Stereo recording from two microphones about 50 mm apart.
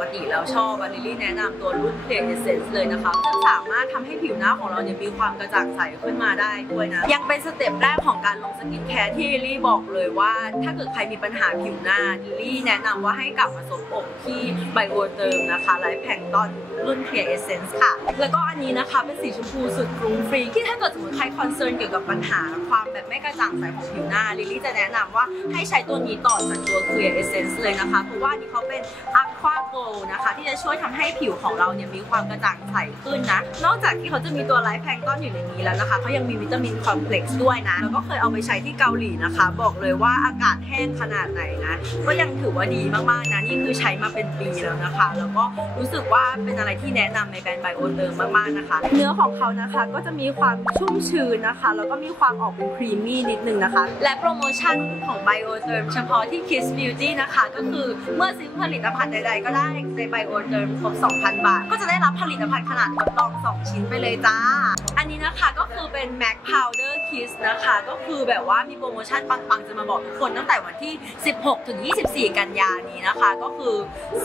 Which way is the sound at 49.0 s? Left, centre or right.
Right.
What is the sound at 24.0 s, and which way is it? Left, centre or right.
A woman's voice, centre.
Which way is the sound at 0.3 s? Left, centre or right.
Centre.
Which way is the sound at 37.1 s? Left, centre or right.
Centre.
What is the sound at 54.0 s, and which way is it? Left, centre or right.
A woman's voice, centre.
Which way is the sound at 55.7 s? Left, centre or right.
Centre.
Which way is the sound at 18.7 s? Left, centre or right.
Centre.